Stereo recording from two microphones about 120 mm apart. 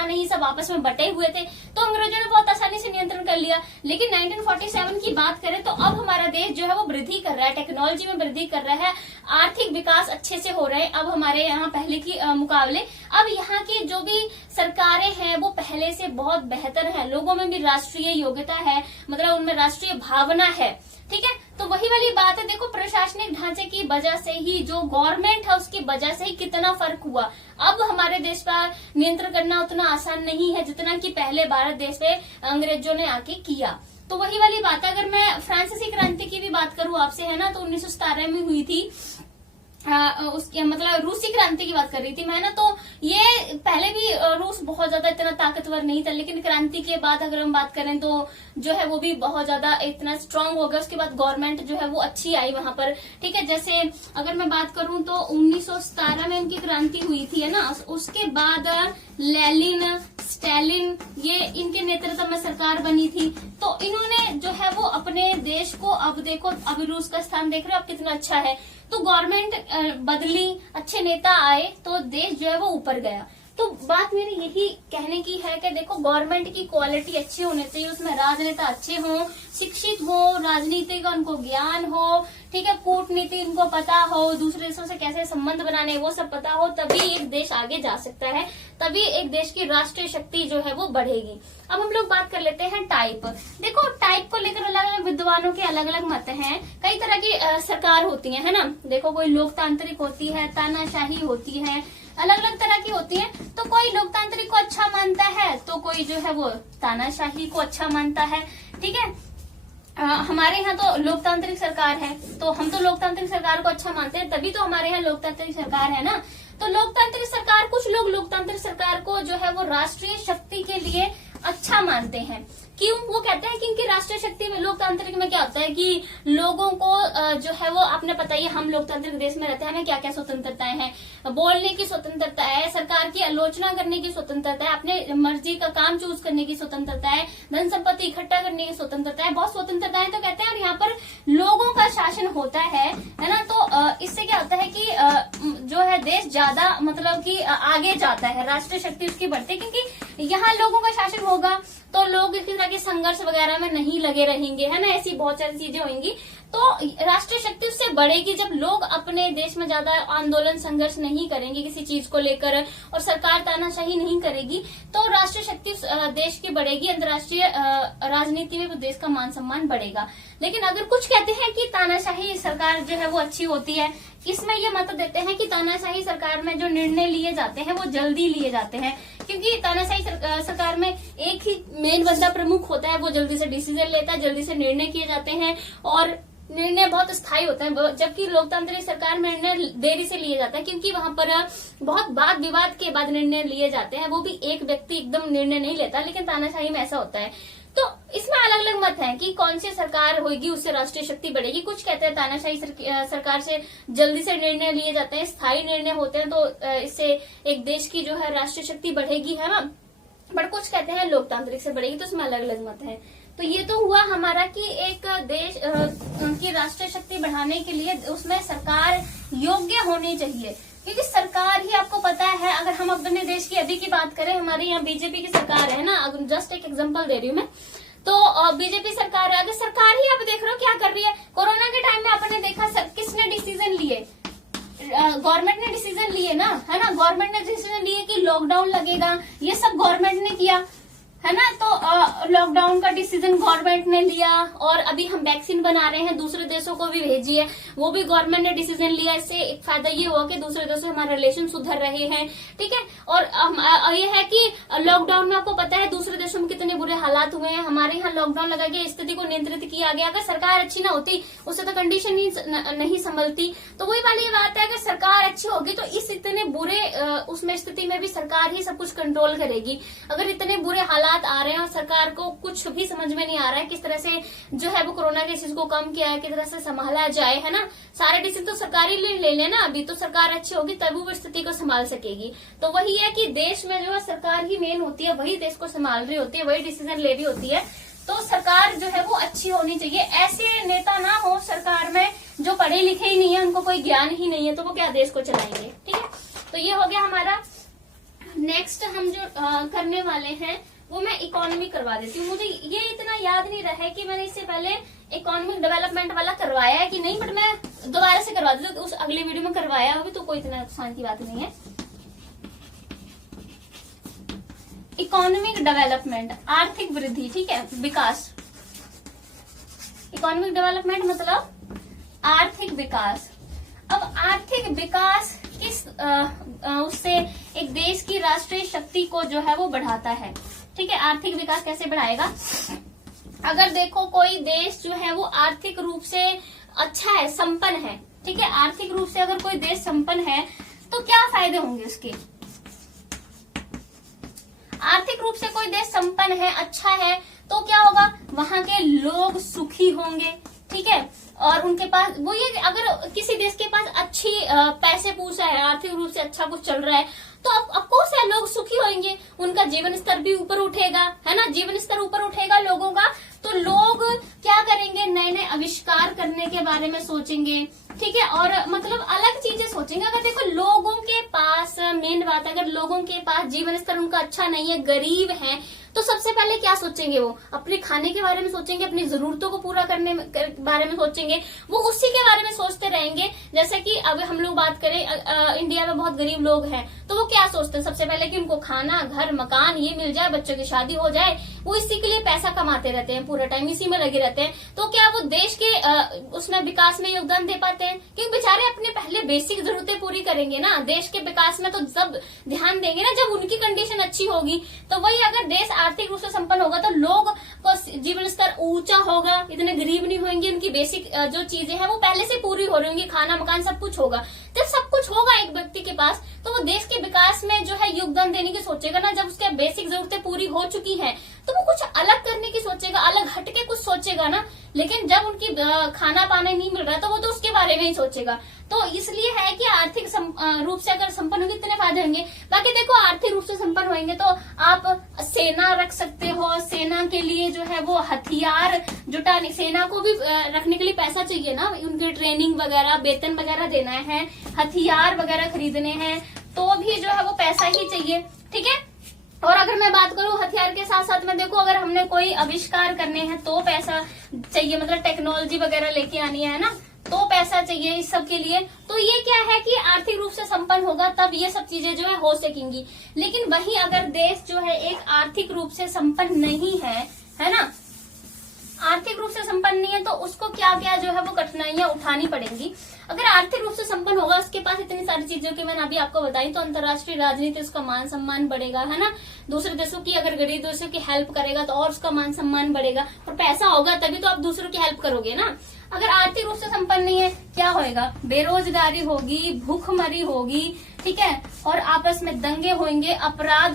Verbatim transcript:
नहीं, सब आपस में बटे हुए थे, तो अंग्रेजों ने बहुत आसानी से नियंत्रण कर लिया। लेकिन नाइनटीन फोर्टी सेवन की बात करें तो अब हमारा देश जो है वो वृद्धि कर रहा है, टेक्नोलॉजी में वृद्धि कर रहा है, आर्थिक विकास अच्छे से हो रहे हैं अब हमारे यहाँ पहले की मुकाबले। अब यहाँ की जो भी सरकारें हैं वो पहले से बहुत बेहतर है, लोगों में भी राष्ट्रीय योग्यता है, मतलब उनमें राष्ट्रीय भावना है, ठीक है। तो वही वाली बात है, देखो प्रशासनिक ढांचे की वजह से ही, जो गवर्नमेंट है उसकी वजह से ही कितना फर्क हुआ। अब हमारे देश पर नियंत्रण करना उतना आसान नहीं है जितना कि पहले भारत देश पे अंग्रेजों ने आके किया। तो वही वाली बात है, अगर मैं फ्रांसीसी क्रांति की भी बात करूं आपसे, है ना, तो उन्नीस सौ सतारह में हुई थी, आ, उसके मतलब रूसी क्रांति की बात कर रही थी मैं ना। तो ये पहले भी रूस बहुत ज्यादा इतना ताकतवर नहीं था, लेकिन क्रांति के बाद अगर हम बात करें तो जो है वो भी बहुत ज्यादा इतना स्ट्रांग हो गया। उसके बाद गवर्नमेंट जो है वो अच्छी आई वहां पर, ठीक है। जैसे अगर मैं बात करूं तो उन्नीस सौ सतारह में उनकी क्रांति हुई थी, है ना। उसके बाद लेनिन, स्टालिन, ये इनके नेतृत्व में सरकार बनी थी। तो इन्होंने जो है वो अपने देश को, अब देखो अभी रूस का स्थान देख रहे हो अब कितना अच्छा है। तो गवर्नमेंट बदली, अच्छे नेता आए तो देश जो है वो ऊपर गया। तो बात मेरी यही कहने की है कि देखो गवर्नमेंट की क्वालिटी अच्छी होनी चाहिए, उसमें राजनेता अच्छे हों, शिक्षित हो, राजनीति का उनको ज्ञान हो, ठीक है, कूटनीति उनको पता हो, दूसरे देशों से कैसे संबंध बनाने वो सब पता हो, तभी एक देश आगे जा सकता है, तभी एक देश की राष्ट्रीय शक्ति जो है वो बढ़ेगी। अब हम लोग बात कर लेते हैं टाइप। देखो टाइप को लेकर अलग अलग विद्वानों के अलग अलग मत हैं। कई तरह की आ, सरकार होती है, है ना। देखो कोई लोकतांत्रिक होती है, तानाशाही होती है, अलग अलग तरह की होती है। तो कोई लोकतांत्रिक को अच्छा मानता है तो कोई जो है वो तानाशाही को अच्छा मानता है, ठीक है। आ, हमारे यहाँ तो लोकतांत्रिक सरकार है, तो हम तो लोकतांत्रिक सरकार को अच्छा मानते हैं, तभी तो हमारे यहाँ लोकतांत्रिक सरकार है ना। तो लोकतांत्रिक सरकार, कुछ लोग लोकतांत्रिक सरकार को जो है वो राष्ट्रीय शक्ति के लिए अच्छा मानते हैं। क्यों? वो कहते हैं कि इनकी राष्ट्रीय शक्ति में, लोकतांत्रिक में क्या होता है कि लोगों को जो है वो, आपने पता ही, हम लोकतांत्रिक देश में रहते हैं, हमें क्या क्या स्वतंत्रताएं हैं, बोलने की स्वतंत्रता है, सरकार की आलोचना करने की स्वतंत्रता है, अपने मर्जी का काम चूज करने की स्वतंत्रता है, धन संपत्ति इकट्ठा करने की स्वतंत्रता है, बहुत स्वतंत्रताएं तो कहते हैं। और यहाँ पर लोगों का शासन होता है, है ना। तो इससे क्या होता है कि जो है देश ज्यादा मतलब कि आगे जाता है, राष्ट्रीय शक्ति उसकी बढ़ती है, क्योंकि यहाँ लोगों का शासन होगा तो लोग इस तरह के संघर्ष वगैरह में नहीं लगे रहेंगे, है ना। ऐसी बहुत सारी चीजें होंगी, तो राष्ट्रीय शक्ति उससे बढ़ेगी जब लोग अपने देश में ज्यादा आंदोलन संघर्ष नहीं करेंगे किसी चीज को लेकर, और सरकार तानाशाही नहीं करेगी, तो राष्ट्रीय शक्ति देश की बढ़ेगी, अंतर्राष्ट्रीय राजनीति में देश का मान सम्मान बढ़ेगा। लेकिन अगर कुछ कहते हैं कि तानाशाही सरकार जो है वो अच्छी होती है, इसमें ये मत देते हैं कि तानाशाही सरकार में जो निर्णय लिए जाते हैं वो जल्दी लिए जाते हैं, क्योंकि तानाशाही सरकार में एक ही मेन बंदा प्रमुख होता है, वो जल्दी से डिसीजन लेता है, जल्दी से निर्णय किए जाते हैं और निर्णय बहुत स्थायी होता है। जबकि लोकतांत्रिक सरकार में निर्णय देरी से लिए जाता है, क्योंकि वहां पर बहुत वाद विवाद के बाद निर्णय लिए जाते हैं, वो भी एक व्यक्ति एकदम निर्णय नहीं लेता, लेकिन तानाशाही में ऐसा होता है। तो इसमें अलग अलग मत है कि कौन सी सरकार होगी उससे राष्ट्रीय शक्ति बढ़ेगी। कुछ कहते हैं तानाशाही सरकार से जल्दी से निर्णय लिए जाते हैं, स्थायी निर्णय होते हैं, तो इससे एक देश की जो है राष्ट्रीय शक्ति बढ़ेगी, है ना। बट कुछ कहते हैं लोकतांत्रिक से बढ़ेगी, तो इसमें अलग अलग मत है। तो ये तो हुआ हमारा कि एक देश की राष्ट्रीय शक्ति बढ़ाने के लिए उसमें सरकार योग्य होनी चाहिए, क्योंकि सरकार ही, आपको पता है, अगर हम अपने देश की अभी की बात करें, हमारे यहाँ बीजेपी की सरकार है ना, अगर जस्ट एक एग्जांपल दे रही हूँ मैं, तो बीजेपी सरकार है, अगर सरकार ही आप देख रहे हो क्या कर रही है। कोरोना के टाइम में आपने देखा किसने डिसीजन लिए, गवर्नमेंट ने डिसीजन लिए ना, है ना। गवर्नमेंट ने डिसीजन लिए कि लॉकडाउन लगेगा, ये सब गवर्नमेंट ने किया, है ना। तो लॉकडाउन का डिसीजन गवर्नमेंट ने लिया, और अभी हम वैक्सीन बना रहे हैं, दूसरे देशों को भी भेजी है, वो भी गवर्नमेंट ने डिसीजन लिया। इससे एक फायदा ये हुआ कि दूसरे देशों से हमारे रिलेशन सुधर रहे हैं, ठीक है। और ये है कि लॉकडाउन में आपको पता है दूसरे देशों में कितने बुरे हालात हुए हैं, हमारे यहाँ लॉकडाउन लगा के स्थिति को नियंत्रित किया गया। अगर सरकार अच्छी ना होती, उससे तो कंडीशन ही नहीं संभलती। तो वही वाली बात है, अगर सरकार अच्छी होगी तो इस इतने बुरे उसमें स्थिति में भी सरकार ही सब कुछ कंट्रोल करेगी। अगर इतने बुरे हालात आ रहे हैं और सरकार को कुछ भी समझ में नहीं आ रहा है किस तरह से जो है वो कोरोना केसेस को कम किया है, किस तरह से संभाला जाए, है ना। सारे डिसीजन तो सरकार ही ले लेना। अभी तो सरकार अच्छी होगी तभी वो स्थिति को संभाल सकेगी। तो वही है कि देश में जो है सरकार ही मेन होती है, वही देश को संभाल रही होती है, वही डिसीजन ले रही होती है। तो सरकार जो है वो अच्छी होनी चाहिए। ऐसे नेता ना हो सरकार में जो पढ़े लिखे ही नहीं है, उनको कोई ज्ञान ही नहीं है, तो वो क्या देश को चलाएंगे। ठीक है, तो ये हो गया हमारा। नेक्स्ट हम जो आ, करने वाले हैं वो मैं इकोनॉमी करवा देती हूँ। मुझे ये इतना याद नहीं रहा है कि मैंने इससे पहले इकोनॉमिक डेवलपमेंट वाला करवाया है कि नहीं, बट मैं दोबारा से करवा देती हूँ। उस अगले वीडियो में करवाया अभी, तो कोई इतना नुकसान की बात नहीं है। इकोनॉमिक डेवलपमेंट, आर्थिक वृद्धि, ठीक है, विकास। इकोनॉमिक डेवलपमेंट मतलब आर्थिक विकास। अब आर्थिक विकास किस आ, आ, उससे एक देश की राष्ट्रीय शक्ति को जो है वो बढ़ाता है। ठीक है, आर्थिक विकास कैसे बढ़ाएगा? अगर देखो कोई देश जो है वो आर्थिक रूप से अच्छा है, संपन्न है, ठीक है, आर्थिक रूप से अगर कोई देश संपन्न है तो क्या फायदे होंगे उसके? आर्थिक रूप से कोई देश संपन्न है, अच्छा है, तो क्या होगा? वहां के लोग सुखी होंगे, ठीक है, और उनके पास वो ये अगर किसी देश के पास अच्छी पैसे पूसा है, आर्थिक रूप से अच्छा कुछ चल रहा है, तो ऑफकोर्स है लोग सुखी होंगे, उनका जीवन स्तर भी ऊपर उठेगा, है ना। जीवन स्तर ऊपर उठेगा लोगों का, तो लोग क्या करेंगे? नए नए आविष्कार करने के बारे में सोचेंगे, ठीक है, और मतलब अलग चीजें सोचेंगे। अगर देखो लोगों के पास, मेन बात, अगर लोगों के पास जीवन स्तर उनका अच्छा नहीं है, गरीब है, तो सबसे पहले क्या सोचेंगे? वो अपने खाने के बारे में सोचेंगे, अपनी जरूरतों को पूरा करने के बारे में सोचेंगे, वो उसी के बारे में सोचते रहेंगे। जैसे कि अब हम लोग बात करें, आ, आ, इंडिया में बहुत गरीब लोग हैं, तो वो क्या सोचते हैं? सबसे पहले कि उनको खाना, घर, मकान ये मिल जाए, बच्चों की शादी हो जाए। वो इसी के लिए पैसा कमाते रहते हैं, पूरा टाइम इसी में लगे रहते हैं। तो क्या वो देश के आ, उसमें विकास में योगदान दे पाते हैं? क्योंकि बेचारे अपने पहले बेसिक जरूरतें पूरी करेंगे ना। देश के विकास में तो सब ध्यान देंगे ना जब उनकी कंडीशन अच्छी होगी। तो वही अगर देश आर्थिक रूप से संपन्न होगा तो लोग को जीवन स्तर ऊंचा होगा, इतने गरीब नहीं होंगे, उनकी बेसिक जो चीजें हैं वो पहले से पूरी हो रही होंगी, खाना, मकान सब कुछ होगा। जब सब कुछ होगा एक व्यक्ति के पास, तो वो देश के विकास में जो है योगदान देने की सोचेगा ना। जब उसके बेसिक जरूरतें पूरी हो चुकी है तो वो कुछ अलग करने की सोचेगा, अलग हटके कुछ सोचेगा ना। लेकिन जब उनकी खाना पाना नहीं मिल रहा तो वो तो उसके बारे में ही सोचेगा। तो इसलिए है कि आर्थिक रूप से अगर संपन्न होंगे इतने फायदे होंगे। बाकी देखो आर्थिक रूप से संपन्न होंगे तो आप सेना रख सकते हो, सेना के लिए जो है वो हथियार जुटाने, सेना को भी रखने के लिए पैसा चाहिए ना, उनकी ट्रेनिंग वगैरह, वेतन वगैरह देना है, हथियार वगैरह खरीदने हैं, तो भी जो है वो पैसा ही चाहिए, ठीक है। और अगर मैं बात करूं हथियार के साथ साथ में, देखो अगर हमने कोई आविष्कार करने हैं तो पैसा चाहिए, मतलब टेक्नोलॉजी वगैरह लेके आनी है ना, तो पैसा चाहिए इस सब के लिए। तो ये क्या है कि आर्थिक रूप से संपन्न होगा तब ये सब चीजें जो है हो सकेंगी। लेकिन वही अगर देश जो है एक आर्थिक रूप से संपन्न नहीं है, है ना, आर्थिक रूप से संपन्न नहीं है, तो उसको क्या क्या जो है वो कठिनाइयां उठानी पड़ेंगी। अगर आर्थिक रूप से संपन्न होगा, उसके पास इतनी सारी चीजों की मैंने अभी आपको बताई, तो अंतर्राष्ट्रीय राजनीति उसका मान सम्मान बढ़ेगा, है ना। दूसरे देशों की, अगर गरीब देशों की हेल्प करेगा तो और उसका मान सम्मान बढ़ेगा, और पैसा होगा तभी तो आप दूसरों की हेल्प करोगे ना। अगर आर्थिक रूप से संपन्न नहीं है, क्या होएगा? बेरोजगारी होगी, भूखमरी होगी, ठीक है, और आपस में दंगे होंगे, अपराध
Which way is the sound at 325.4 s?
20° right (ahead or behind).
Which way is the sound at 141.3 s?
30° right (ahead or behind).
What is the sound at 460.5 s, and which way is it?
A woman's voice, 40° right (ahead or behind).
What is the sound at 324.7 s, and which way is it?
A woman's voice, 25° right (ahead or behind).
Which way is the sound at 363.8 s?
40° right (ahead or behind).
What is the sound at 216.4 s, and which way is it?
A woman's voice, 35° right (ahead or behind).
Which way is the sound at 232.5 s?
30° right (ahead or behind).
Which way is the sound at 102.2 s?
25° right (ahead or behind).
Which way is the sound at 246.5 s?
30° right (ahead or behind).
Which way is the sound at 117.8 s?
55° right (ahead or behind).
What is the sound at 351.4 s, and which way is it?
A woman's voice, 25° right (ahead or behind).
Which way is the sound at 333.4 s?
25° right (ahead or behind).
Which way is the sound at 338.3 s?
25° right (ahead or behind).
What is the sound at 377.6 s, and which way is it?
A woman's voice, 30° right (ahead or behind).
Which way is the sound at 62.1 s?
35° right (ahead or behind).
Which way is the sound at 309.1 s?
60° right (ahead or behind).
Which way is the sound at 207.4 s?
45° right (ahead or behind).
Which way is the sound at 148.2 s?
20° right (ahead or behind).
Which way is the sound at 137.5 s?
45° right (ahead or behind).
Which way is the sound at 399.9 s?
45° right (ahead or behind).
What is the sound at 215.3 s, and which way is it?
A woman's voice, 20° right (ahead or behind).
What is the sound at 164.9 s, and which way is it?
A child's voice, 40° right (ahead or behind).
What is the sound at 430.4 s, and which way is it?
A woman's voice, 45° right (ahead or behind).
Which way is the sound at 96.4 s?
25° right (ahead or behind).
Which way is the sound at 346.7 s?
40° right (ahead or behind).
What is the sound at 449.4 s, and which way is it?
A woman's voice, 15° right (ahead or behind).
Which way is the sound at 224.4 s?
45° right (ahead or behind).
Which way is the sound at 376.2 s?
30° right (ahead or behind).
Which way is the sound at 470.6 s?
Centre (ahead or behind).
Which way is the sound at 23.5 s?
50° right (ahead or behind).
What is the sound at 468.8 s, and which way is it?
A woman's voice, centre (ahead or behind).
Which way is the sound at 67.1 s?
50° right (ahead or behind).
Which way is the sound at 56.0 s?
40° right (ahead or behind).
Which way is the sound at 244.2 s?
35° right (ahead or behind).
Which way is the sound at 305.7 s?
20° right (ahead or behind).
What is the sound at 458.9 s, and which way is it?
A child's voice, 55° right (ahead or behind).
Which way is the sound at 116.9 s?
40° right (ahead or behind).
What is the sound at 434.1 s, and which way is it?
A woman's voice, 20° right (ahead or behind).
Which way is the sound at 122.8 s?
40° right (ahead or behind).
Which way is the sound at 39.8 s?
45° right (ahead or behind).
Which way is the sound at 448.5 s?
Centre (ahead or behind).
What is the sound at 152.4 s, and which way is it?
A woman's voice, 45° right (ahead or behind).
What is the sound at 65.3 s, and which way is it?
A woman's voice, 35° right (ahead or behind).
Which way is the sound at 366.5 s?
35° right (ahead or behind).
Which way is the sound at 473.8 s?
50° right (ahead or behind).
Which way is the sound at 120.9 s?
15° right (ahead or behind).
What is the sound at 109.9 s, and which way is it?
A woman's voice, centre (ahead or behind).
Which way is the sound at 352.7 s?
45° right (ahead or behind).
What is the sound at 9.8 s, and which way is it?
Child singing, 50° right (ahead or behind).